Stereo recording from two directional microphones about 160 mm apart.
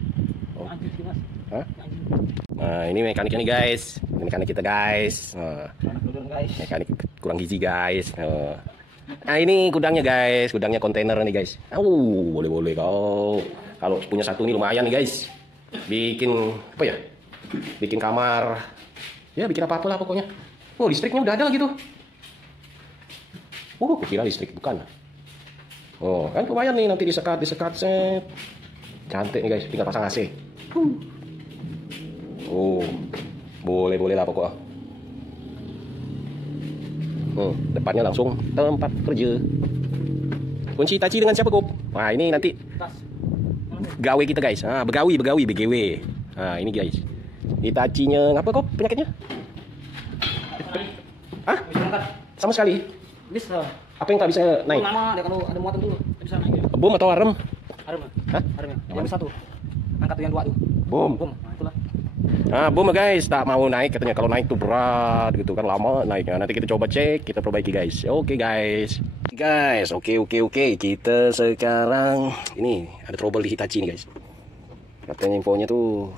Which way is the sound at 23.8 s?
20° right (ahead or behind).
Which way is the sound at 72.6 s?
5° right (ahead or behind).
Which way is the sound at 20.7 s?
5° left (ahead or behind).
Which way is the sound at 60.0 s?
Centre (ahead or behind).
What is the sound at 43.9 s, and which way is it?
Speech, 5° right (ahead or behind).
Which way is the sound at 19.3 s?
10° right (ahead or behind).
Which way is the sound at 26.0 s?
15° right (ahead or behind).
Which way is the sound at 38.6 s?
5° right (ahead or behind).